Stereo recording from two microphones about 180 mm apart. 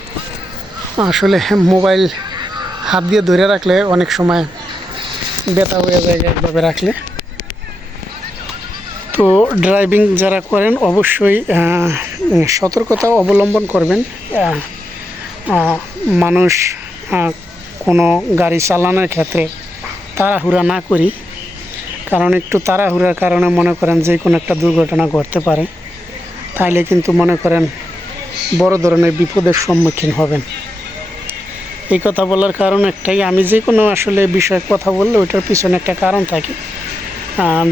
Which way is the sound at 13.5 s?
10° left (ahead or behind).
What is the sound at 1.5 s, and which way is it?
Speech, 20° right (ahead or behind).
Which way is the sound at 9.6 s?
10° right (ahead or behind).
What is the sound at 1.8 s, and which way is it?
Speech, centre (ahead or behind).